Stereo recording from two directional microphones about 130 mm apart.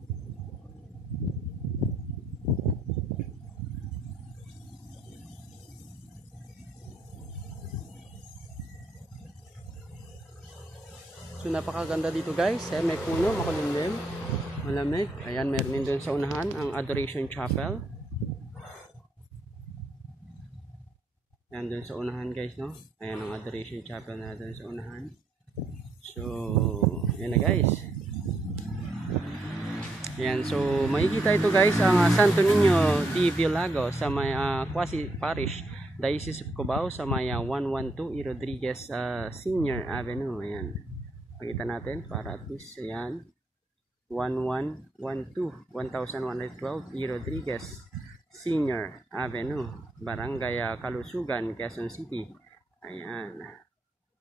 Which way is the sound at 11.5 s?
5° right (ahead or behind).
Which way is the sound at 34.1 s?
5° left (ahead or behind).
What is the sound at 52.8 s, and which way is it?
Speech, 15° left (ahead or behind).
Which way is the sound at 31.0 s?
15° left (ahead or behind).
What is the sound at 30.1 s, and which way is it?
Speech, centre (ahead or behind).